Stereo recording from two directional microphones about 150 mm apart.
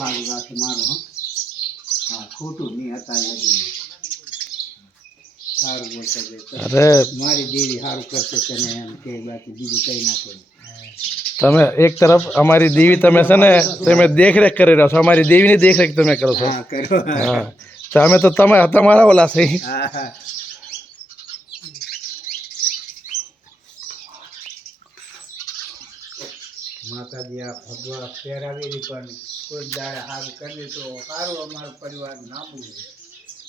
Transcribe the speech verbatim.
છે મારું હા હા ખોટું નહીં હતા સારું બોલતા અરે મારી દેવી સારું કરશે તને એમ કે બાકી બીજું કંઈ ના કહે તમે એક તરફ અમારી દેવી તમે છે ને તમે દેખરેખ કરી રહ્યા છો અમારી દેવીની દેખરેખ તમે કરો છો હા તો અમે તો તમે તમારા ઓલા છે માતાજી આ ભગવા પહેરાવેલી પણ કોઈ દાડે સારું કરીએ તો સારું અમારું પરિવાર નામું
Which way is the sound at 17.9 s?
15° left (ahead or behind).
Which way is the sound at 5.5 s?
60° left (ahead or behind).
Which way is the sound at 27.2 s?
10° right (ahead or behind).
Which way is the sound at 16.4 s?
65° left (ahead or behind).